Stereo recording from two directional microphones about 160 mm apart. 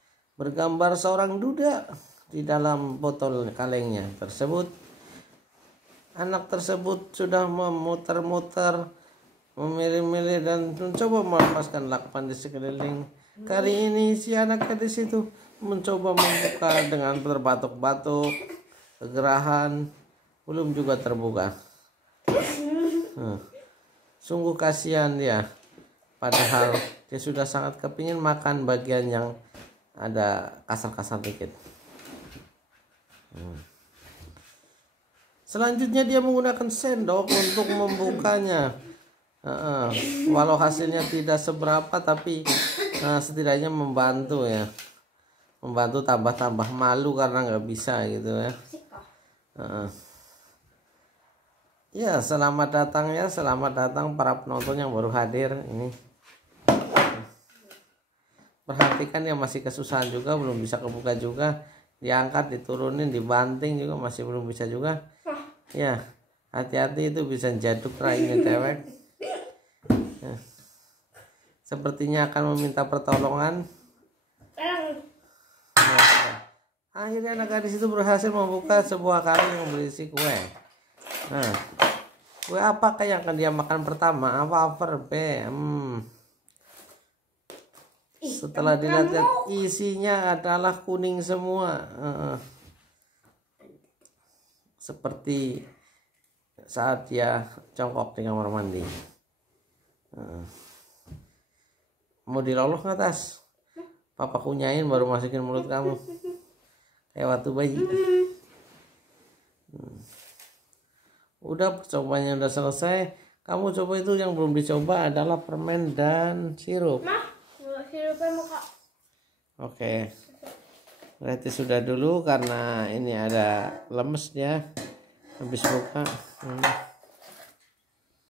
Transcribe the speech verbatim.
bergambar seorang duda di dalam botol kalengnya tersebut. Anak tersebut sudah memutar-mutar, memilih-milih dan mencoba melepaskan lakban di sekeliling. Kali ini si anak gadis itu mencoba membuka dengan berbatuk-batuk, kegerahan, belum juga terbuka. Hmm. Sungguh kasihan dia, padahal dia sudah sangat kepingin makan bagian yang ada kasar-kasar dikit. Hmm. Selanjutnya dia menggunakan sendok untuk membukanya. Uh, uh, walau hasilnya tidak seberapa, tapi uh, setidaknya membantu ya, membantu tambah-tambah malu karena nggak bisa gitu ya. Uh, ya selamat datang ya, selamat datang para penonton yang baru hadir ini. Perhatikan ya, masih kesusahan juga, belum bisa kebuka juga, diangkat, diturunin, dibanting juga masih belum bisa juga. Ya hati-hati, itu bisa jaduk rahimnya dewek. Ya. Sepertinya akan meminta pertolongan. Nah, akhirnya anak gadis itu berhasil membuka sebuah kaleng yang berisi kue. Nah, kue apakah yang akan dia makan pertama? Wafer B. Hmm. Setelah dilihat isinya adalah kuning semua, uh, seperti saat dia jongkok di kamar mandi. Uh. Mau diloloh ke atas, papa kunyain baru masukin mulut kamu kayak waktu bayi. Hmm. Udah, percobanya udah selesai. Kamu coba itu, yang belum dicoba adalah permen dan sirup. Oke, berarti sudah dulu karena ini ada lemes dia habis buka. Hmm.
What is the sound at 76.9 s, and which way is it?
A man's voice, 25° right (ahead or behind).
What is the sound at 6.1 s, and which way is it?
Speech, 25° right (ahead or behind).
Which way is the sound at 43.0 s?
25° right (ahead or behind).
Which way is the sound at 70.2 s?
25° right (ahead or behind).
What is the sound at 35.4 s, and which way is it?
A man's voice, 25° right (ahead or behind).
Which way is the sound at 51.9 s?
30° right (ahead or behind).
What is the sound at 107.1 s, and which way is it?
Speech, 25° right (ahead or behind).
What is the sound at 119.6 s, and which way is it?
Speech, 30° right (ahead or behind).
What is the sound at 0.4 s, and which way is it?
Speech, 25° right (ahead or behind).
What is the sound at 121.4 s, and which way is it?
Speech, 25° right (ahead or behind).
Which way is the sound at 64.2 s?
25° right (ahead or behind).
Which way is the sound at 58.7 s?
25° right (ahead or behind).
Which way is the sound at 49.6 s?
25° right (ahead or behind).